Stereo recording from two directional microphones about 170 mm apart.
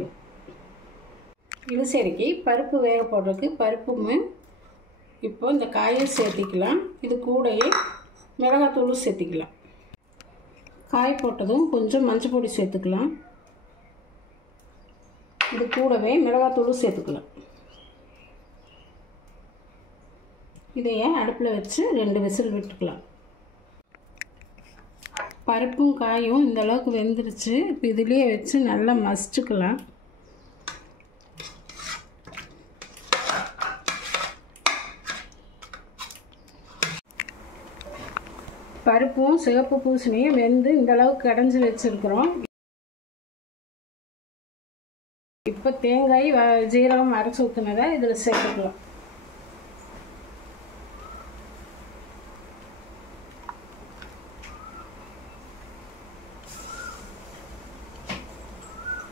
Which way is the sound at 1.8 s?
90° right.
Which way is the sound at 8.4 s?
90° right.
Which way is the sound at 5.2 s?
90° right.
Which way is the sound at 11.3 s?
50° left (ahead or behind).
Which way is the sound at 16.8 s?
35° left (ahead or behind).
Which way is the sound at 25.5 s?
45° left (ahead or behind).